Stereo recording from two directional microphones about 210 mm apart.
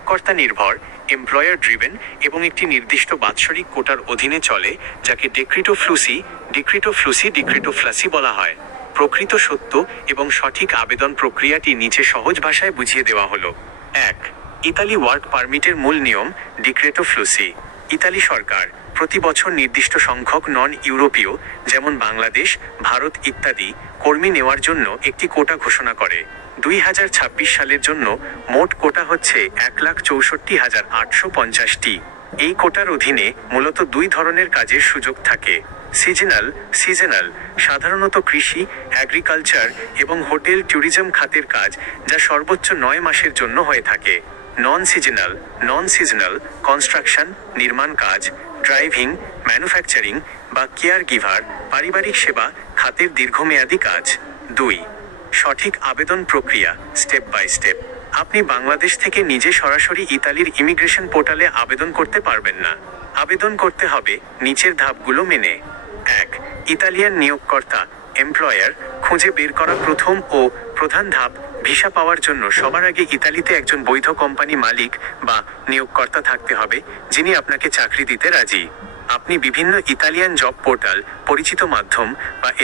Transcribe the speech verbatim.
কর্তা নির্ভর, employer driven এবং একটি নির্দিষ্ট বাৎসরিক কোটার অধীনে চলে, যাকে ডেক্রিটো ফ্লুসি ডিক্রিটো ফ্লুসি ডিক্রিটো ফ্লাসি বলা হয়। প্রকৃত সত্য এবং সঠিক আবেদন প্রক্রিয়াটি নিচে সহজ ভাষায় বুঝিয়ে দেওয়া হলো। এক, ইতালি ওয়ার্ক পারমিটের মূল নিয়ম ডিক্রেটো ফ্লুসি। ইতালি সরকার প্রতি বছর নির্দিষ্ট সংখ্যক নন ইউরোপীয়, যেমন বাংলাদেশ, ভারত ইত্যাদি কর্মী নেওয়ার জন্য একটি কোটা ঘোষণা করে। দুই হাজার ছাব্বিশ সালের জন্য মোট কোটা হচ্ছে এক লাখ চৌষট্টি হাজার আটশো পঞ্চাশটি। এই কোটার অধীনে মূলত দুই ধরনের কাজের সুযোগ থাকে। সিজনাল সিজনাল সাধারণত কৃষি, অ্যাগ্রিকালচার এবং হোটেল ট্যুরিজম খাতের কাজ, যা সর্বোচ্চ নয় মাসের জন্য হয়ে থাকে। Non seasonal non seasonal construction, নির্মাণ কাজ, ড্রাইভিং, ম্যানুফ্যাকচারিং বা কেয়ার গিভার, পারিবারিক সেবা খাতের দীর্ঘমেয়াদী কাজ। দুই, সঠিক আবেদন প্রক্রিয়া স্টেপ বাই স্টেপ। আপনি বাংলাদেশ থেকে নিজে সরাসরি ইতালির ইমিগ্রেশন পোর্টালে আবেদন করতে পারবেন না। আবেদন করতে হবে নিচের ধাপগুলো মেনে। এক, ইতালিয়ান নিয়োগকর্তা এমপ্লয়ার খুঁজে বের করা। প্রথম ও প্রধান ধাপ, ভিসা পাওয়ার জন্য সবার আগে ইতালিতে একজন বৈধ কোম্পানি মালিক বা নিয়োগকর্তা থাকতে হবে, যিনি আপনাকে চাকরি দিতে রাজি। আপনি বিভিন্ন ইতালিয়ান জব পোর্টাল, পরিচিত মাধ্যম বা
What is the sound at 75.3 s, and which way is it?
Speech, 45° right (ahead or behind).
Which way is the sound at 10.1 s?
45° right (ahead or behind).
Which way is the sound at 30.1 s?
40° right (ahead or behind).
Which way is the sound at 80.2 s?
35° right (ahead or behind).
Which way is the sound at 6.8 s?
40° right (ahead or behind).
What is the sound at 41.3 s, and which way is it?
Speech, 40° right (ahead or behind).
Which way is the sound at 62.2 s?
40° right (ahead or behind).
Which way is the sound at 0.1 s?
40° right (ahead or behind).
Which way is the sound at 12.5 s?
30° right (ahead or behind).